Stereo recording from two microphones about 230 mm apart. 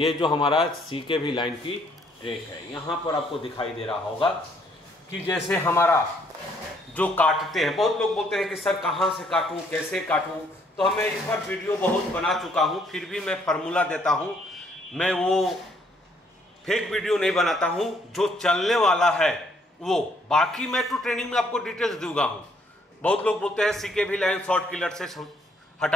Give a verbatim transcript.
ये जो हमारा सी के भी लाइन की रेक है, यहाँ पर आपको दिखाई दे रहा होगा कि जैसे हमारा जो काटते हैं, बहुत लोग बोलते हैं कि सर कहाँ से काटूं, कैसे काटूं, तो मैं इस पर वीडियो बहुत बना चुका हूं, फिर भी मैं फार्मूला देता हूं। मैं वो फेक वीडियो नहीं बनाता हूं, जो चलने वाला है वो। बाकी मैं तो ट्रेनिंग में आपको डिटेल्स दूंगा हूं। बहुत लोग बोलते हैं सी के भी लाइन शॉर्ट किलर से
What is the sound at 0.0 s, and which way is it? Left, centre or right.
A man's voice, left.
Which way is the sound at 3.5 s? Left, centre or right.
Left.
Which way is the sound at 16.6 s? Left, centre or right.
Centre.